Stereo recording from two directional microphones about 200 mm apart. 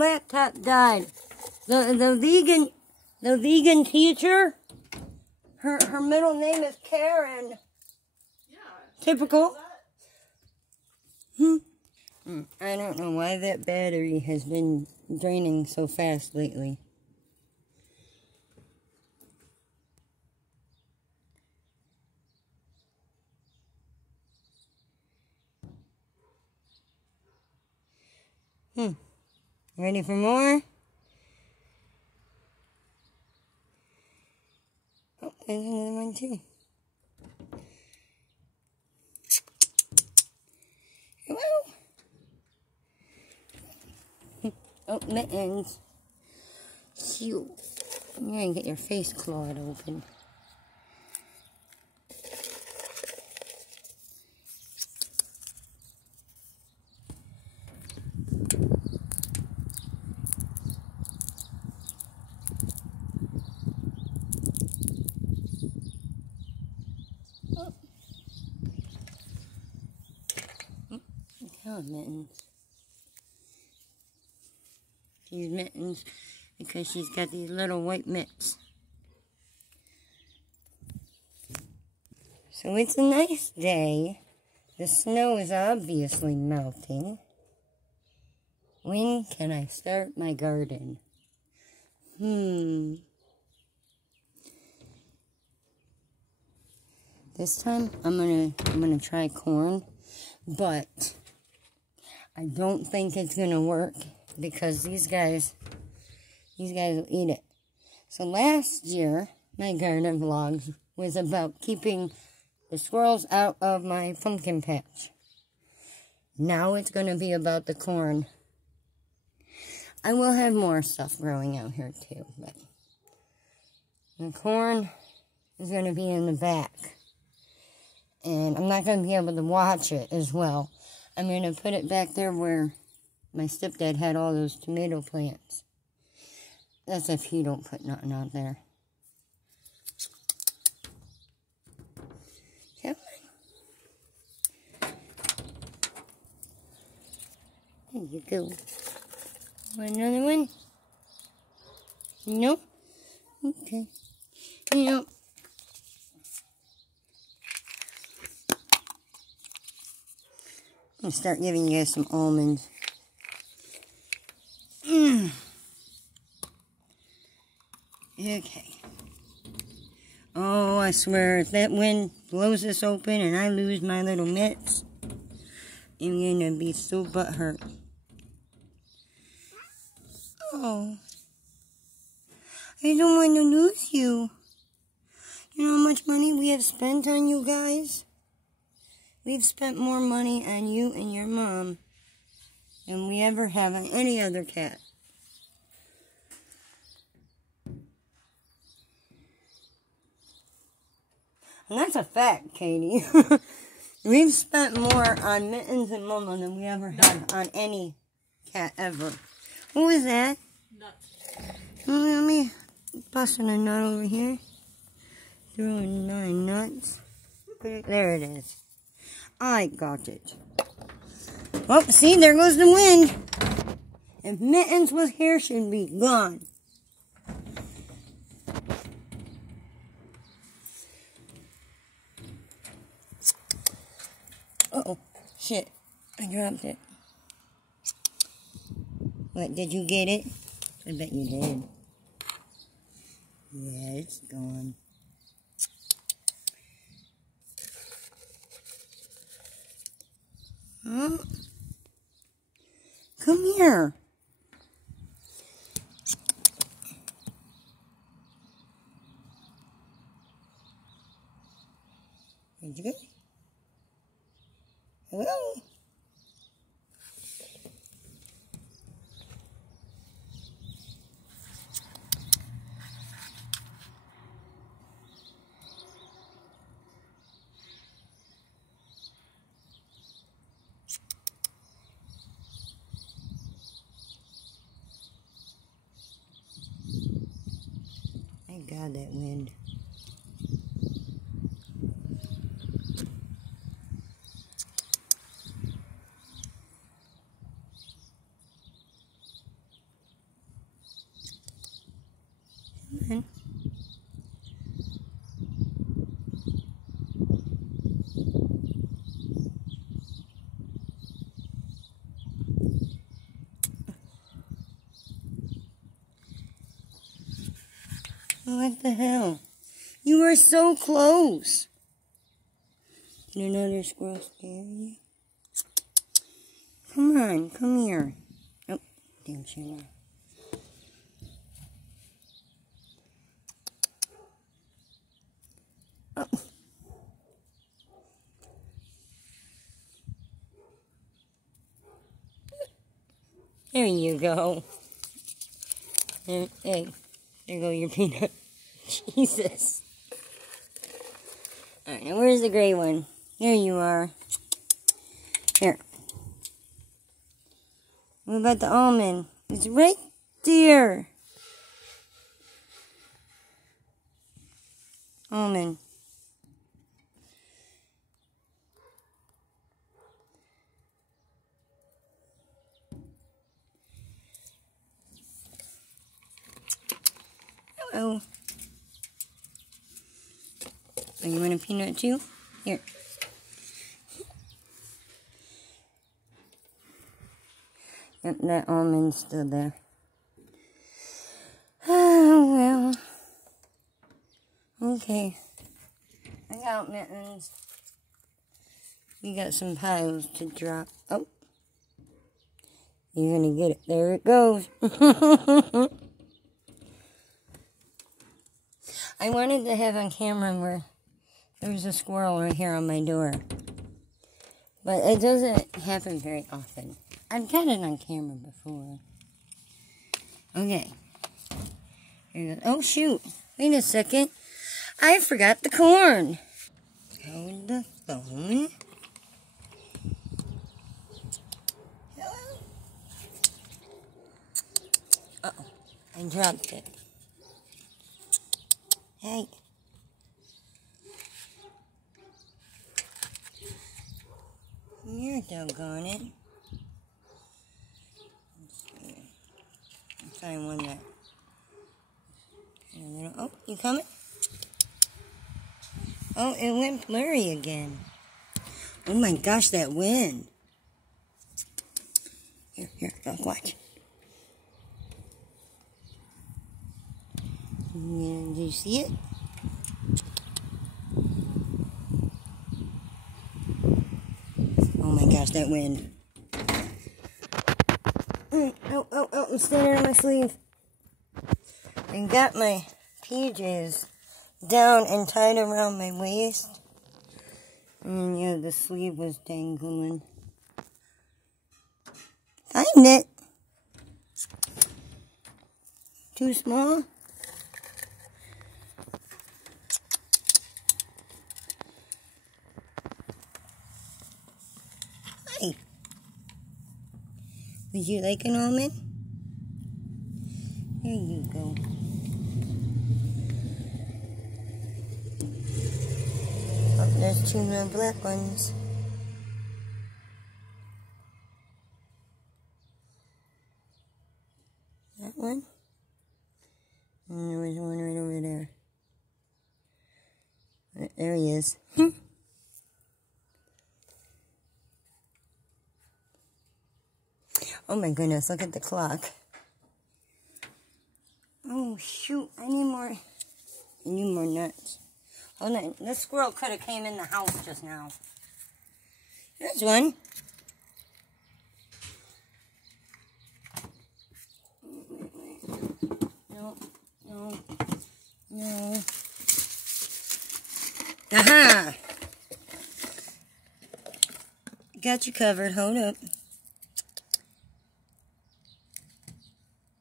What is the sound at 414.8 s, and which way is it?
Speech, 20° left (ahead or behind).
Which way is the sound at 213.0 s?
15° left (ahead or behind).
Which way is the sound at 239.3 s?
Centre (ahead or behind).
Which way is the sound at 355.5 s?
5° right (ahead or behind).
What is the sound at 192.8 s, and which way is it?
Speech, 25° right (ahead or behind).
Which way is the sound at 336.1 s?
15° left (ahead or behind).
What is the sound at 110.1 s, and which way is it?
Speech, 15° right (ahead or behind).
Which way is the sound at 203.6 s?
Centre (ahead or behind).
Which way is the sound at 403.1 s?
15° right (ahead or behind).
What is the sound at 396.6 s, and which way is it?
Speech, centre (ahead or behind).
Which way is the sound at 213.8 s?
25° left (ahead or behind).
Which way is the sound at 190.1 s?
25° right (ahead or behind).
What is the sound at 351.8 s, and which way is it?
Speech, 5° left (ahead or behind).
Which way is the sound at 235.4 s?
5° left (ahead or behind).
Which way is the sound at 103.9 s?
5° right (ahead or behind).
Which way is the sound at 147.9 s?
5° left (ahead or behind).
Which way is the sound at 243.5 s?
Centre (ahead or behind).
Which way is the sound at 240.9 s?
10° left (ahead or behind).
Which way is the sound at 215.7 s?
30° left (ahead or behind).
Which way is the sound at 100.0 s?
30° right (ahead or behind).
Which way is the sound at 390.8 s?
5° left (ahead or behind).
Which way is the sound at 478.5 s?
50° left (ahead or behind).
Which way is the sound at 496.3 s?
15° left (ahead or behind).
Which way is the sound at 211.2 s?
10° left (ahead or behind).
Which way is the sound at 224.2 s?
20° left (ahead or behind).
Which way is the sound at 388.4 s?
15° right (ahead or behind).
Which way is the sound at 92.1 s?
35° right (ahead or behind).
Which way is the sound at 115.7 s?
25° right (ahead or behind).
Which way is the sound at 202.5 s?
25° right (ahead or behind).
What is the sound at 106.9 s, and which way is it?
A woman's voice, 10° right (ahead or behind).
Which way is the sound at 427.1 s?
5° right (ahead or behind).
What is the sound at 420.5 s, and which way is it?
Speech, 10° left (ahead or behind).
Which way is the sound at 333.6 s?
20° left (ahead or behind).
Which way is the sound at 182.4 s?
5° left (ahead or behind).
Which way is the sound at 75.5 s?
10° left (ahead or behind).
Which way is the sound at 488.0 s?
10° left (ahead or behind).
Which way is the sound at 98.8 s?
15° left (ahead or behind).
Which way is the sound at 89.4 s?
15° right (ahead or behind).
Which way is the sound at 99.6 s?
20° right (ahead or behind).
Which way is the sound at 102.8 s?
30° right (ahead or behind).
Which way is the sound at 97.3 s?
15° right (ahead or behind).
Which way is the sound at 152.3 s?
Centre (ahead or behind).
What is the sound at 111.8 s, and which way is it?
Speech, centre (ahead or behind).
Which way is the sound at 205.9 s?
10° right (ahead or behind).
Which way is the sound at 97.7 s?
Centre (ahead or behind).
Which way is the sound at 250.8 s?
Centre (ahead or behind).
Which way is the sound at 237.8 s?
Centre (ahead or behind).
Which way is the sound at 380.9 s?
Centre (ahead or behind).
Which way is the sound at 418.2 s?
10° right (ahead or behind).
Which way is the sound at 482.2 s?
5° left (ahead or behind).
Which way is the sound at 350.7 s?
10° left (ahead or behind).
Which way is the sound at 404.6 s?
15° right (ahead or behind).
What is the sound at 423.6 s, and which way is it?
Speech, centre (ahead or behind).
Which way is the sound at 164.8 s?
10° left (ahead or behind).